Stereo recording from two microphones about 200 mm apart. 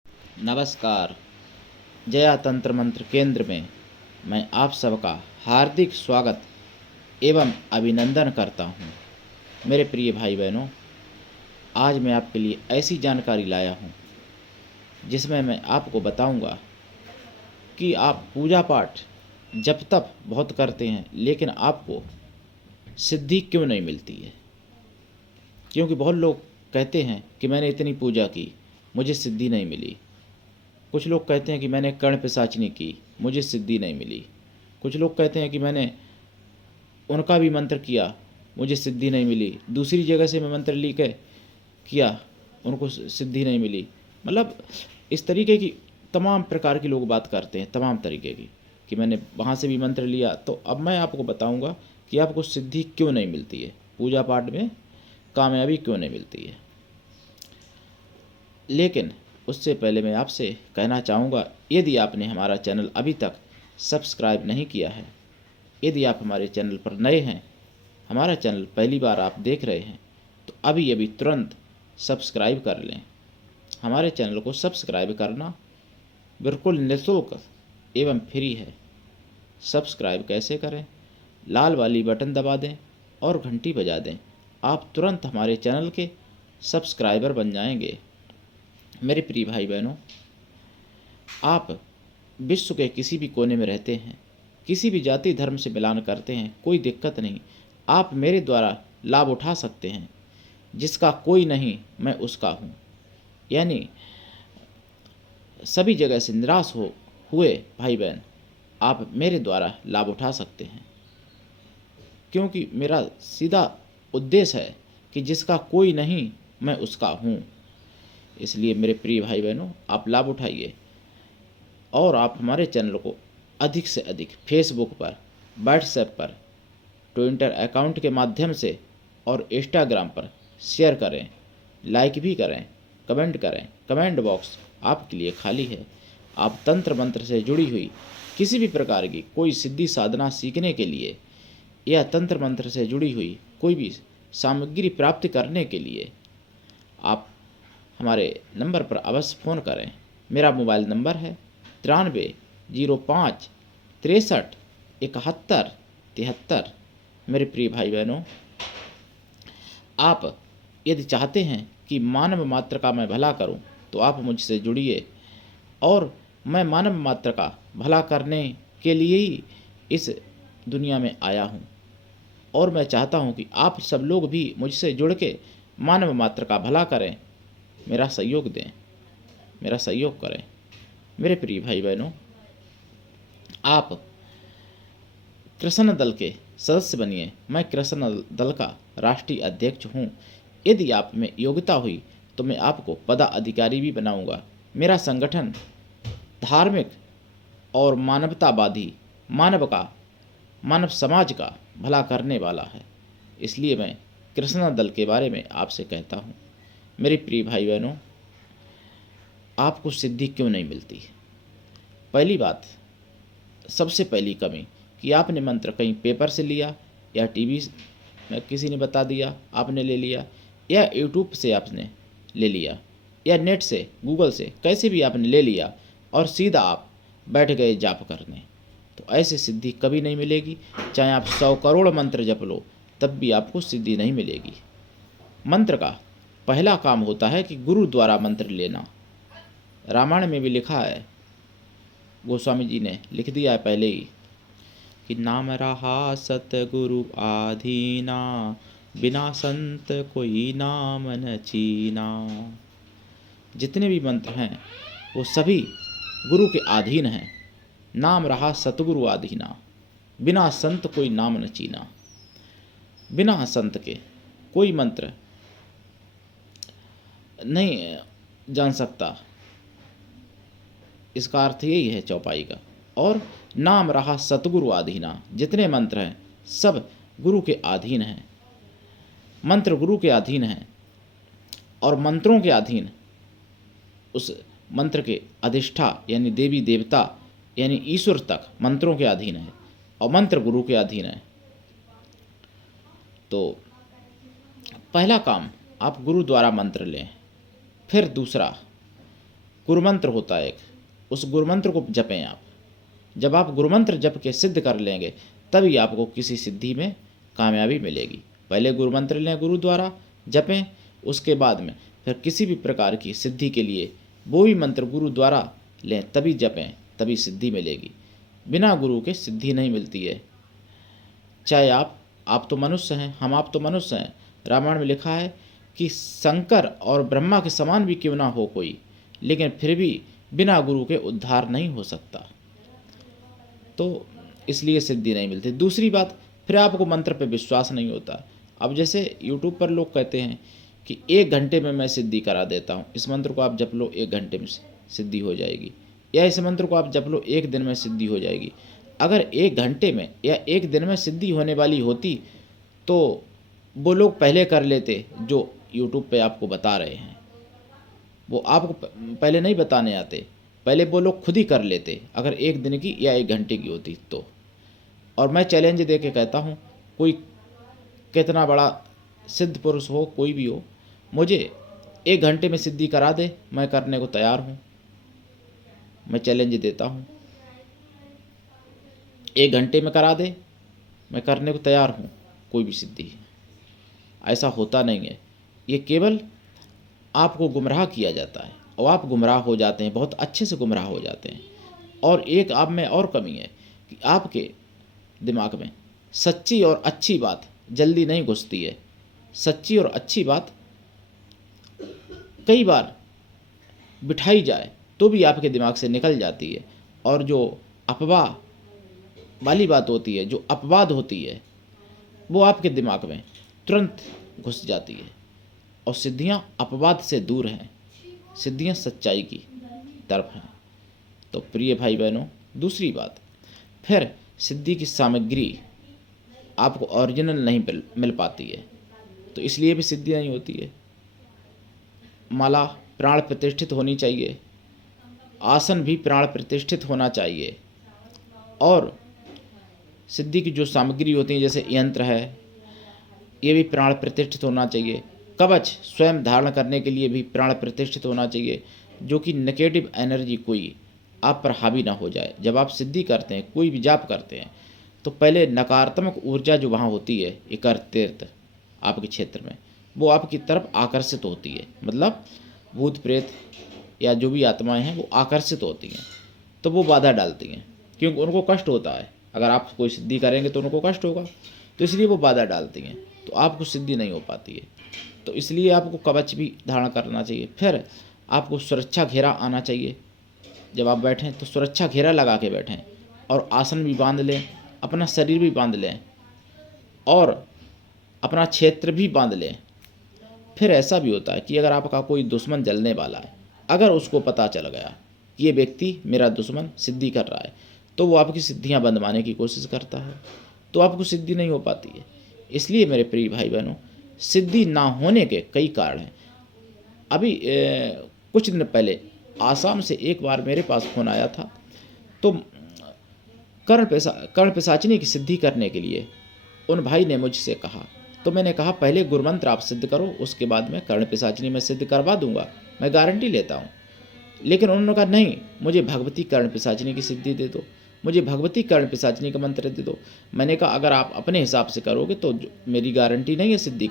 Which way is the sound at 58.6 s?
35° left (ahead or behind).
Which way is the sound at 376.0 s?
35° left (ahead or behind).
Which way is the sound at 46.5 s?
35° left (ahead or behind).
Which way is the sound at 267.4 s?
35° left (ahead or behind).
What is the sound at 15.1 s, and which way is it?
Speech, 35° left (ahead or behind).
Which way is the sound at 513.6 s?
35° left (ahead or behind).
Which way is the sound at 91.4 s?
35° left (ahead or behind).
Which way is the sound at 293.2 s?
35° left (ahead or behind).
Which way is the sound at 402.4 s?
35° left (ahead or behind).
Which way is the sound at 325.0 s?
35° left (ahead or behind).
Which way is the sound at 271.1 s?
35° left (ahead or behind).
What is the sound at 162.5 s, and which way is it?
A man's voice, 35° left (ahead or behind).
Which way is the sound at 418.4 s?
35° left (ahead or behind).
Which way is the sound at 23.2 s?
35° left (ahead or behind).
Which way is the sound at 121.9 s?
35° left (ahead or behind).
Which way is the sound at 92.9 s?
35° left (ahead or behind).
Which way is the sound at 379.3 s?
35° left (ahead or behind).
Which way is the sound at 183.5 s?
35° left (ahead or behind).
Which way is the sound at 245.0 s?
35° left (ahead or behind).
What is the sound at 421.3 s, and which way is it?
Speech, 35° left (ahead or behind).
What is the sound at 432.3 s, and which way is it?
Speech, 35° left (ahead or behind).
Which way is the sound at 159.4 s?
35° left (ahead or behind).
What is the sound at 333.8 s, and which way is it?
Speech, 35° left (ahead or behind).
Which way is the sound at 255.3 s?
35° left (ahead or behind).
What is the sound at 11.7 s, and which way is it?
Speech, 35° left (ahead or behind).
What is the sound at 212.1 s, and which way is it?
Speech, 35° left (ahead or behind).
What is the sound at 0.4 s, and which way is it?
Speech, 35° left (ahead or behind).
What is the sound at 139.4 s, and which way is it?
Speech, 35° left (ahead or behind).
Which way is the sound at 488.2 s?
35° left (ahead or behind).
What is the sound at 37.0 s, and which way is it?
A man's voice, 35° left (ahead or behind).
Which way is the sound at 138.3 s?
35° left (ahead or behind).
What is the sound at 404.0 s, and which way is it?
Speech, 35° left (ahead or behind).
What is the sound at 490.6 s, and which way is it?
Speech, 35° left (ahead or behind).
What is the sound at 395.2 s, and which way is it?
Speech, 35° left (ahead or behind).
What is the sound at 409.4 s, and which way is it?
Speech, 35° left (ahead or behind).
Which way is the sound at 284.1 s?
35° left (ahead or behind).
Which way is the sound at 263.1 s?
35° left (ahead or behind).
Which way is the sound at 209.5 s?
35° left (ahead or behind).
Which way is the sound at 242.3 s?
35° left (ahead or behind).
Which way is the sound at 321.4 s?
35° left (ahead or behind).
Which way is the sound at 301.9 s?
35° left (ahead or behind).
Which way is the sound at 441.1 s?
35° left (ahead or behind).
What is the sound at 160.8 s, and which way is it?
Speech, 35° left (ahead or behind).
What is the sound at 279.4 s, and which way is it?
Speech, 35° left (ahead or behind).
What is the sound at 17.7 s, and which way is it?
Speech, 35° left (ahead or behind).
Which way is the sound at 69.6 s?
35° left (ahead or behind).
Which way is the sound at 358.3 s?
35° left (ahead or behind).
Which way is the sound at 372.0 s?
35° left (ahead or behind).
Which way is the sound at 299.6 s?
35° left (ahead or behind).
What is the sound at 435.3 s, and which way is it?
Speech, 35° left (ahead or behind).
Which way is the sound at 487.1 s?
35° left (ahead or behind).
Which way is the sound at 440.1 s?
35° left (ahead or behind).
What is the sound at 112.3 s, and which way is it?
Speech, 35° left (ahead or behind).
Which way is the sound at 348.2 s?
35° left (ahead or behind).